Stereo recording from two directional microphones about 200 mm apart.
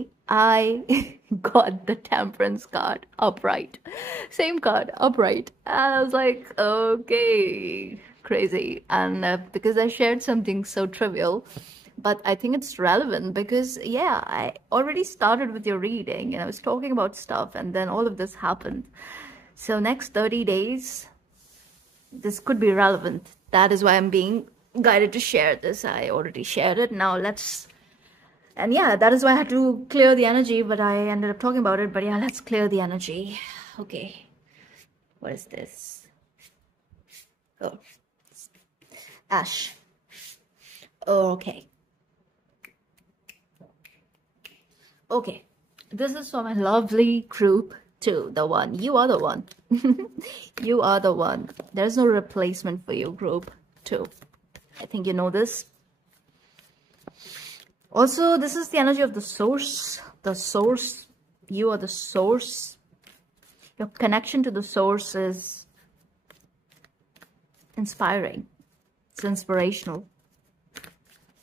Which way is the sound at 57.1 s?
15° right (ahead or behind).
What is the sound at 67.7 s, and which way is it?
Speech, 10° right (ahead or behind).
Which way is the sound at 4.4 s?
5° right (ahead or behind).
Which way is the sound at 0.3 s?
10° right (ahead or behind).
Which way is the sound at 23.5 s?
30° right (ahead or behind).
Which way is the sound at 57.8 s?
15° right (ahead or behind).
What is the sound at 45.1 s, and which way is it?
Speech, 10° right (ahead or behind).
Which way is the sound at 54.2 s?
15° right (ahead or behind).